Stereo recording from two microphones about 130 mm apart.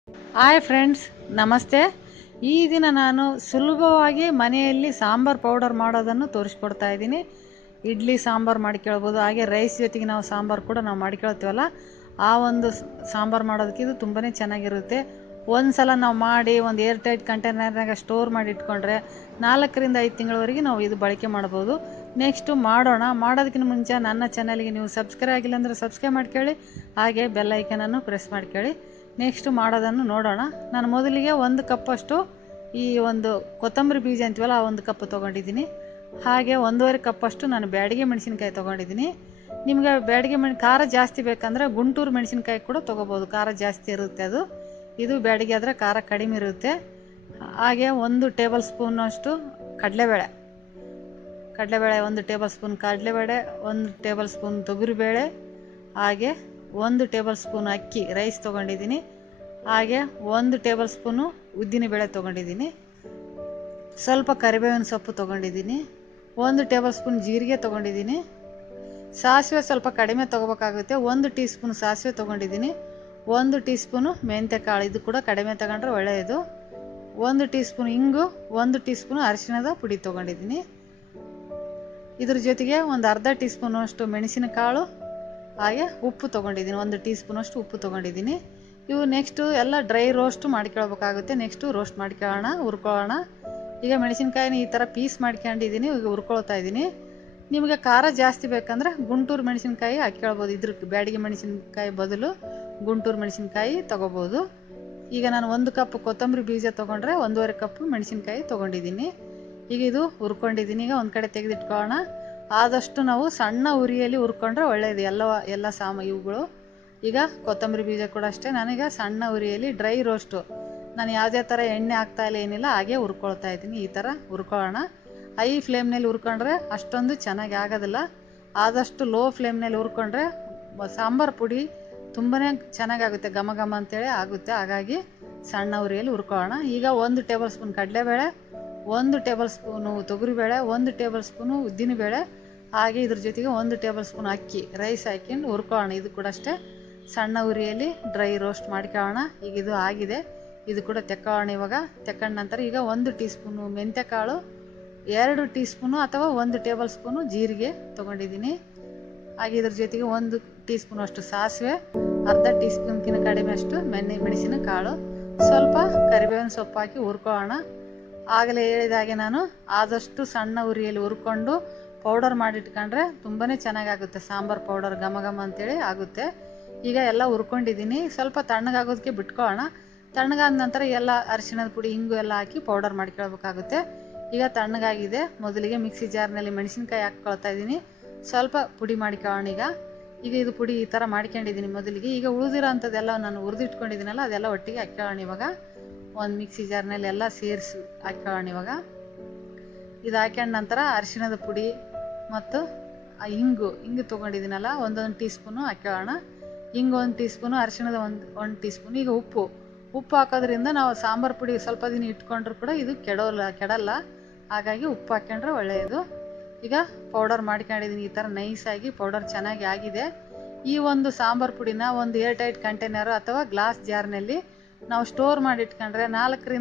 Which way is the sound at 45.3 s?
15° left (ahead or behind).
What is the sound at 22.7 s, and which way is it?
A woman's voice, 20° left (ahead or behind).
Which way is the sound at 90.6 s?
10° left (ahead or behind).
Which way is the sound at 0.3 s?
25° left (ahead or behind).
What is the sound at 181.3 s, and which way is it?
A woman's voice, 5° left (ahead or behind).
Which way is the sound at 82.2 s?
10° left (ahead or behind).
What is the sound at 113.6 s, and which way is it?
A woman's voice, 10° left (ahead or behind).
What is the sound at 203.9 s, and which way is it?
A woman's voice, 5° left (ahead or behind).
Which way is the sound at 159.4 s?
10° left (ahead or behind).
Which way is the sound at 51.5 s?
15° left (ahead or behind).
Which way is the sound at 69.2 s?
10° left (ahead or behind).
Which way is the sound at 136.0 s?
5° left (ahead or behind).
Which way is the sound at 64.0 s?
15° left (ahead or behind).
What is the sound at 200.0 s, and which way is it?
A woman's voice, 10° left (ahead or behind).